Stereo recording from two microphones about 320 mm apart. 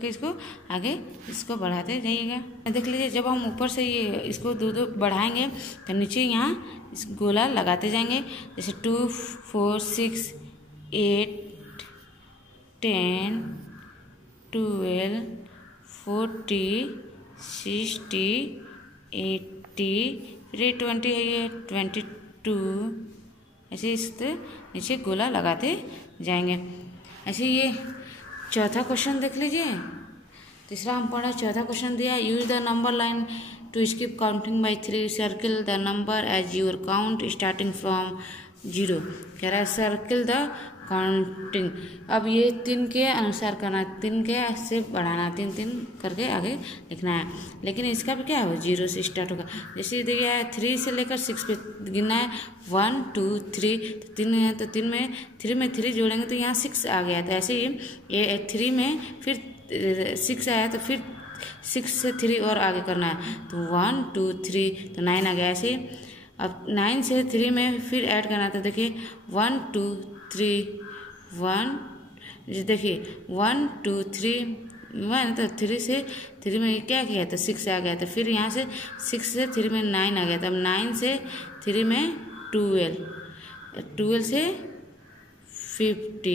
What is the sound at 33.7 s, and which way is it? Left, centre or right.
Speech, left.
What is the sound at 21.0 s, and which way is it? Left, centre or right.
Mantra, left.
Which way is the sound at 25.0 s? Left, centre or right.
Centre.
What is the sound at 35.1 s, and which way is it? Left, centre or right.
Speech, centre.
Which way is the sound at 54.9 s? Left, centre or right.
Centre.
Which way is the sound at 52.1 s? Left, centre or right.
Centre.